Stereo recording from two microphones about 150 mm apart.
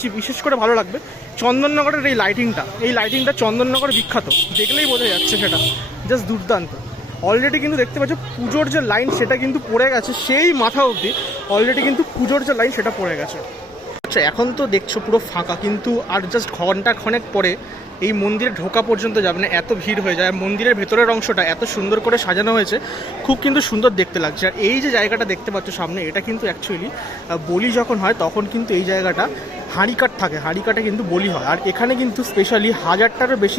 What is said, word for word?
বিশেষ করে ভালো লাগবে চন্দননগরের এই লাইটিংটা এই লাইটিংটা চন্দননগর বিখ্যাত, দেখলেই বোঝা যাচ্ছে সেটা জাস্ট দুর্দান্ত। অলরেডি কিন্তু দেখতে পাচ্ছ পুজোর যে লাইন সেটা কিন্তু পড়ে গেছে, সেই মাথা অবধি অলরেডি কিন্তু পুজোর যে লাইন সেটা পড়ে গেছে। আচ্ছা এখন তো দেখছো পুরো ফাঁকা, কিন্তু আর জাস্ট ঘন্টা খানেক পরে এই মন্দিরে ঢোকা পর্যন্ত যাবে না, এত ভিড় হয়ে যায়। মন্দিরের ভেতরের অংশটা এত সুন্দর করে সাজানো হয়েছে, খুব কিন্তু সুন্দর দেখতে লাগছে। আর এই যে জায়গাটা দেখতে পাচ্ছ সামনে, এটা কিন্তু অ্যাকচুয়ালি বলি যখন হয় তখন কিন্তু এই জায়গাটা হাঁড়িকাঠ থাকে, হাঁড়িকাঠে কিন্তু বলি হয়। আর এখানে কিন্তু স্পেশালি হাজারটারও বেশি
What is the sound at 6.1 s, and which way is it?
Speech, 20° left (ahead or behind).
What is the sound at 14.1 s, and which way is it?
Speech, 25° left (ahead or behind).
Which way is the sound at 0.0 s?
15° left (ahead or behind).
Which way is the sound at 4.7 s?
Centre (ahead or behind).